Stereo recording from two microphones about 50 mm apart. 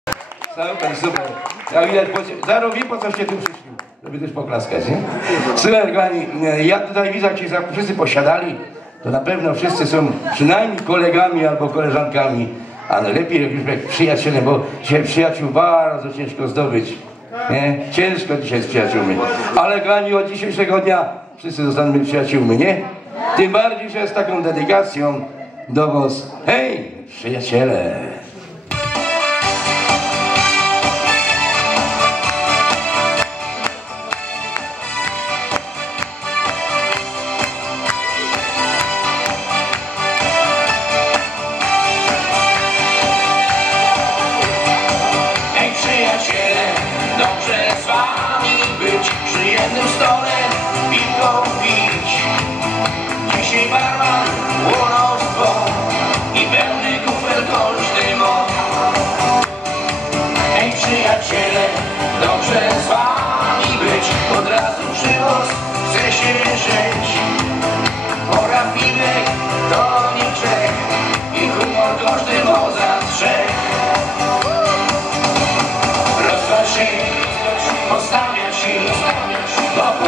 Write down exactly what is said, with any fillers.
Super, super. Jak widać, Zaro wie, po coście tu przyszli, żeby też poklaskać, nie? Super, kochani, ja tutaj widzę, jak się wszyscy posiadali, to na pewno wszyscy są przynajmniej kolegami albo koleżankami, a najlepiej jak już jak przyjaciele, bo dzisiaj przyjaciół bardzo ciężko zdobyć, nie? Ciężko dzisiaj z przyjaciółmi. Ale kochani, od dzisiejszego dnia wszyscy zostaniemy przyjaciółmi, nie? Tym bardziej, że z taką dedykacją do was. Hej, przyjaciele! Hej, przyjaciele, dobrze z wami być, przy jednym stole piwo pić. Dzisiaj barman, łonostwo i pełny kufel koszty mo. Hej przyjaciele, dobrze z wami być, od razu przywoz, chce się żyć. Pora piwek, to nie grzech i humor koszty mo za trzech. Rozwal się, postawia się,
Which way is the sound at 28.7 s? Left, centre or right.
Left.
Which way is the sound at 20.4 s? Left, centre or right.
Left.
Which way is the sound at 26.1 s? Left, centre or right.
Centre.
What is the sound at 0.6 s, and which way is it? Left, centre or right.
A man's voice, left.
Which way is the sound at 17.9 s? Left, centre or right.
Left.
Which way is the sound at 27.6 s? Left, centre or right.
Centre.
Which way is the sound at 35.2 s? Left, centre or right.
Left.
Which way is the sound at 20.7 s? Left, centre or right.
Centre.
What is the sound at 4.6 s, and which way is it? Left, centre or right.
A man's voice, left.